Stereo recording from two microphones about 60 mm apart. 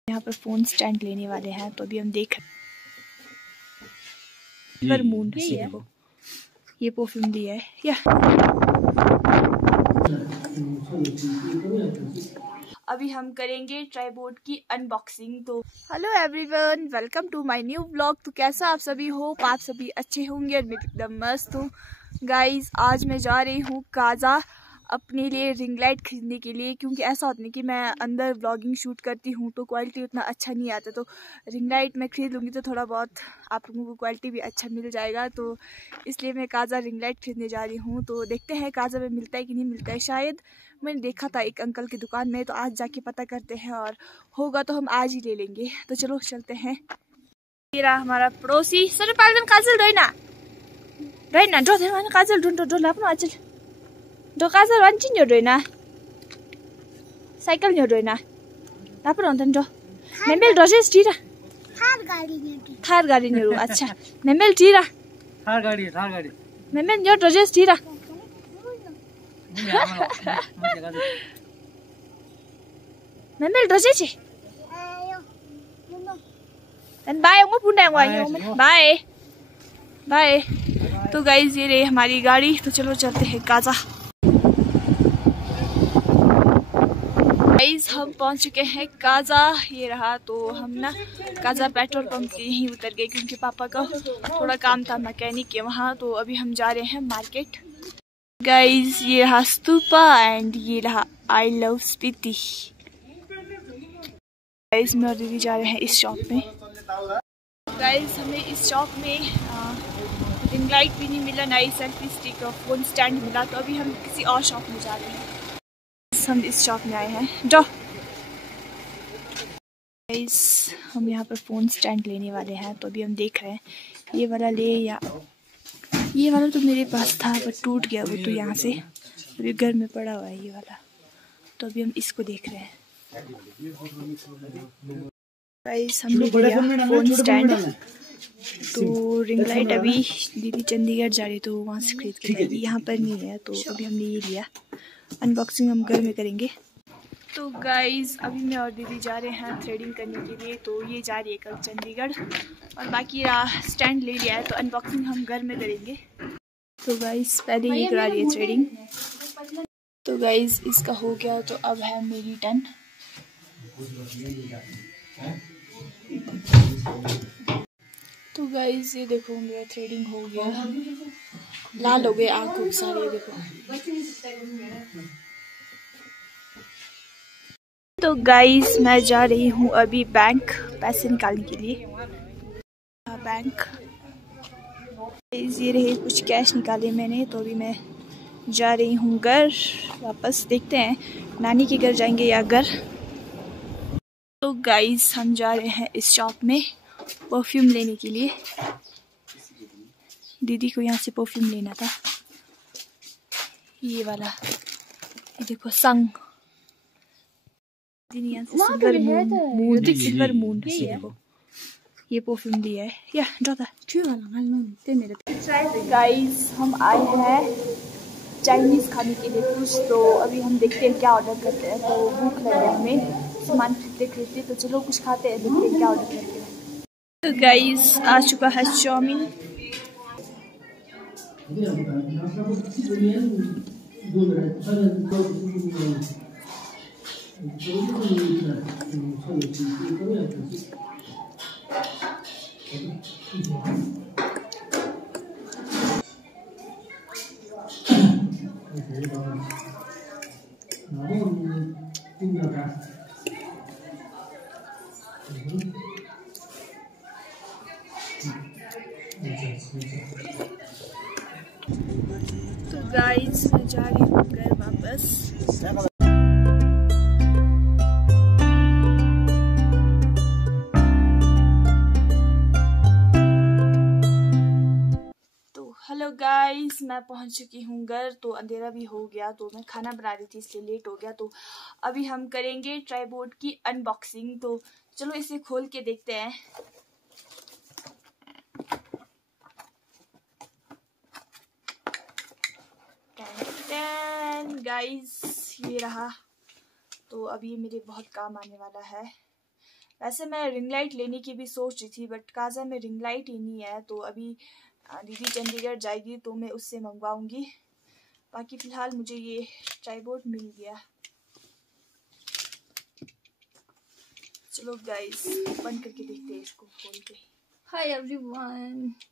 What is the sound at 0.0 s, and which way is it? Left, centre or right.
Speech, centre.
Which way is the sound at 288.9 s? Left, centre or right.
Centre.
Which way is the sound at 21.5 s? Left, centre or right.
Right.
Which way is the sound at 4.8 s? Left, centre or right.
Right.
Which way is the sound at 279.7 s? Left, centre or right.
Centre.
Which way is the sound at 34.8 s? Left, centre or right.
Right.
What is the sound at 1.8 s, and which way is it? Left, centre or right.
Speech, right.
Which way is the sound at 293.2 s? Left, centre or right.
Centre.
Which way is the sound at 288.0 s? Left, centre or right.
Centre.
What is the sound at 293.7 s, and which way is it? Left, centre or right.
Speech, centre.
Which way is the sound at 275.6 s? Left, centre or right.
Centre.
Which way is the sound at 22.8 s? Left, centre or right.
Right.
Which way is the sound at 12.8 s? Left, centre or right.
Centre.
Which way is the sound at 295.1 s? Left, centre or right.
Centre.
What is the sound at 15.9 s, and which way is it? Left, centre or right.
A woman's voice, right.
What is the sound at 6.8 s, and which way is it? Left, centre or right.
A woman's voice, right.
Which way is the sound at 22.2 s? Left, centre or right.
Right.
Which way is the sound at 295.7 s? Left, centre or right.
Centre.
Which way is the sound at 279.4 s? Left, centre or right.
Centre.